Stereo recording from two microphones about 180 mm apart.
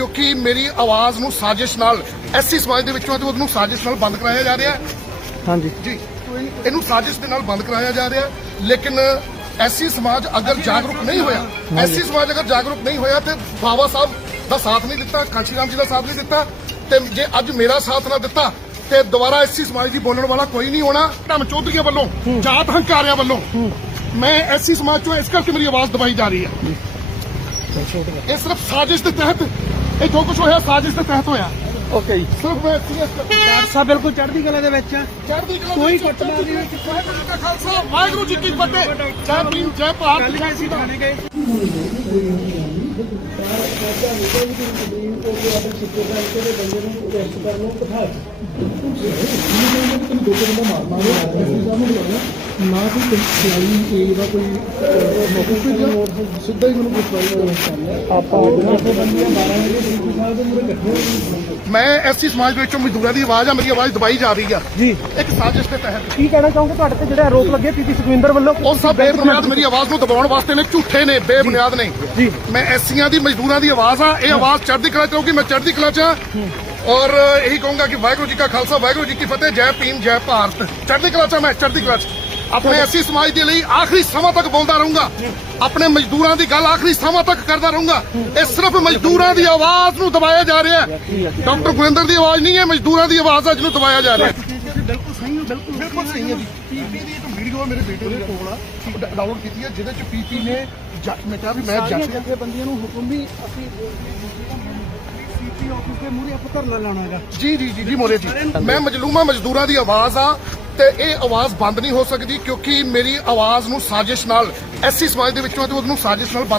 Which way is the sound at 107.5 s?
5° left (ahead or behind).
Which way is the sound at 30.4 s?
10° left (ahead or behind).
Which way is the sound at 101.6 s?
5° left (ahead or behind).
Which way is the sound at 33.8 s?
20° right (ahead or behind).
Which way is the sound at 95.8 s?
5° left (ahead or behind).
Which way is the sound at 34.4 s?
60° left (ahead or behind).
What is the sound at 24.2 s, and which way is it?
Speech, 10° left (ahead or behind).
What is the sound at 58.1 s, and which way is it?
Speech, 40° right (ahead or behind).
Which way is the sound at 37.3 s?
15° left (ahead or behind).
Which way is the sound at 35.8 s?
40° left (ahead or behind).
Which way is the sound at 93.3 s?
5° left (ahead or behind).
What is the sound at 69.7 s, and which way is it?
Speech, centre (ahead or behind).